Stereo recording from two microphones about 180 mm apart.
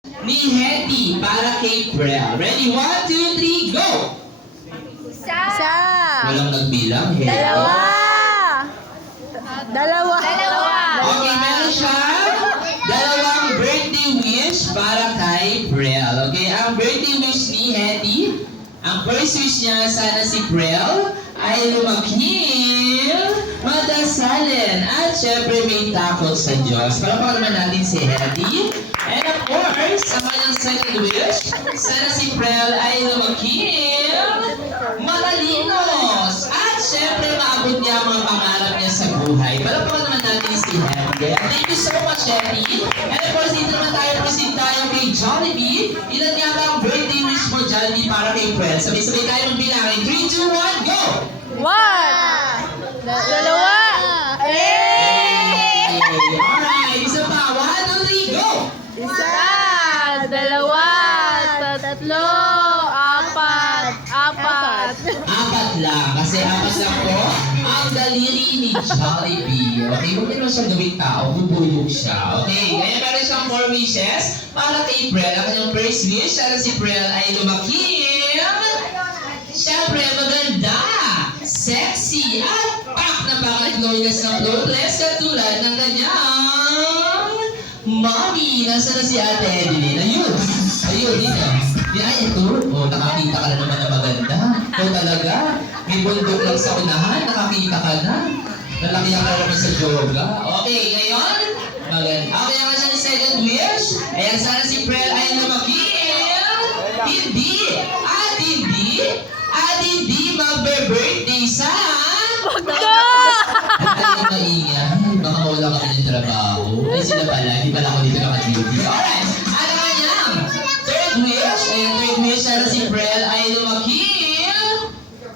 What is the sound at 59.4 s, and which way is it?
Baby cry, 5° left (ahead or behind).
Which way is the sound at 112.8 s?
5° left (ahead or behind).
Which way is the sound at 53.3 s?
5° left (ahead or behind).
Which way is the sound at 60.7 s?
5° left (ahead or behind).